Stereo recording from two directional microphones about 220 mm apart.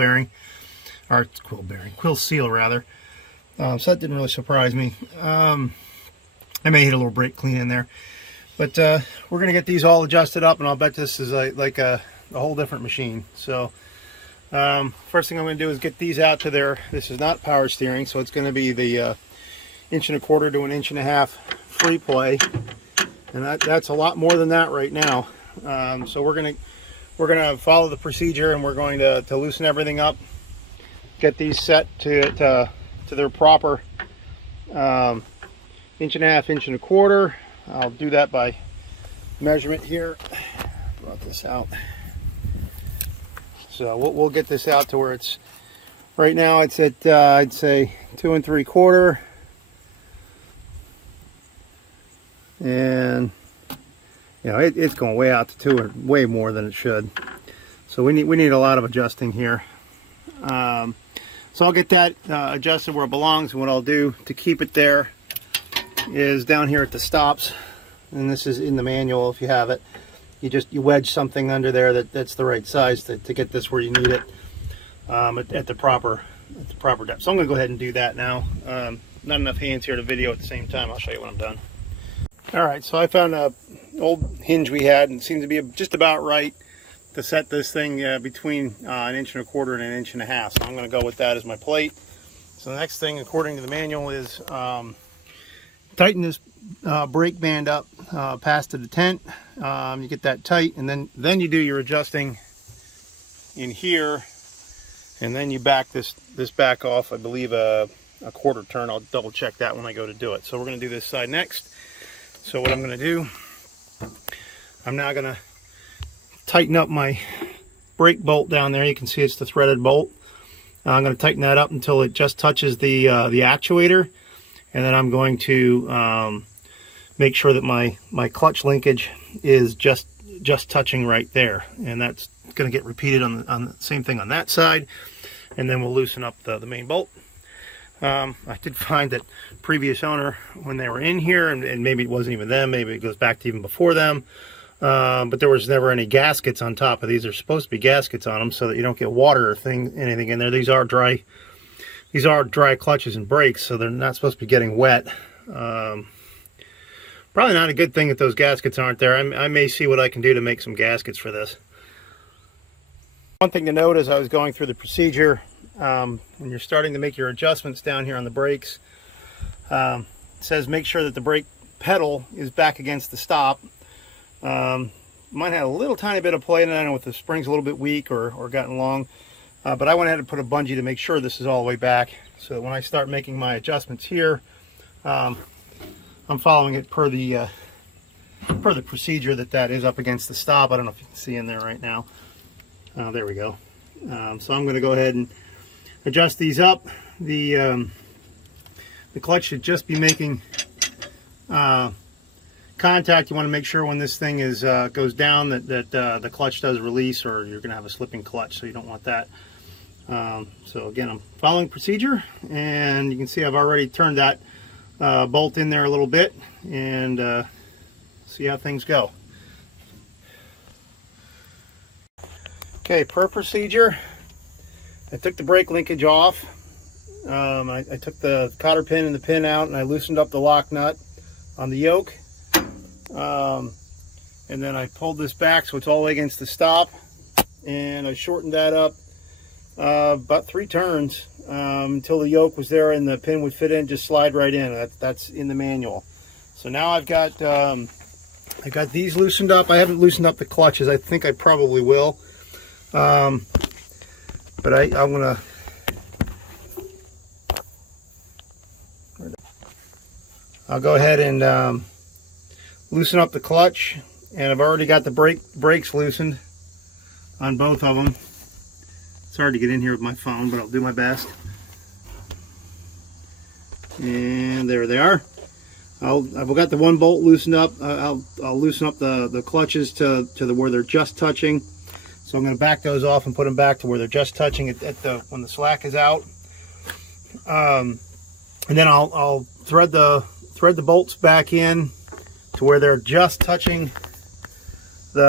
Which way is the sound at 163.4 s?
10° left (ahead or behind).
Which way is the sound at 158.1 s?
Centre (ahead or behind).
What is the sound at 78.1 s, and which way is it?
Speech, 10° left (ahead or behind).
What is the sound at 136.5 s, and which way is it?
Speech, 5° left (ahead or behind).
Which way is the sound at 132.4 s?
5° left (ahead or behind).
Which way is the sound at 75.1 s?
35° left (ahead or behind).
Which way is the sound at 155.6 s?
Centre (ahead or behind).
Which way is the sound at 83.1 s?
10° right (ahead or behind).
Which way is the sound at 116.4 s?
10° left (ahead or behind).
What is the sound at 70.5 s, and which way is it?
Speech, 5° left (ahead or behind).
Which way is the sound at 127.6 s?
10° left (ahead or behind).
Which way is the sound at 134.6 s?
15° left (ahead or behind).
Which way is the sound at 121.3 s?
25° right (ahead or behind).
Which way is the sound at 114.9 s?
Centre (ahead or behind).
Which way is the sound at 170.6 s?
Centre (ahead or behind).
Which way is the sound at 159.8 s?
Centre (ahead or behind).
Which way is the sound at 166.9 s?
5° right (ahead or behind).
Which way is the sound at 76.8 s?
30° left (ahead or behind).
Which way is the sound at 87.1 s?
Centre (ahead or behind).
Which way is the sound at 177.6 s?
Centre (ahead or behind).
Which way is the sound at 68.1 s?
5° left (ahead or behind).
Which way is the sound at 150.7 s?
10° left (ahead or behind).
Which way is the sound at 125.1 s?
10° left (ahead or behind).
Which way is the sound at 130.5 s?
35° right (ahead or behind).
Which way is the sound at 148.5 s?
20° right (ahead or behind).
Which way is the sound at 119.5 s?
5° left (ahead or behind).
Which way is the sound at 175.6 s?
Centre (ahead or behind).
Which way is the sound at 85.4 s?
40° right (ahead or behind).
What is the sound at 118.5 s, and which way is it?
Speech, 25° right (ahead or behind).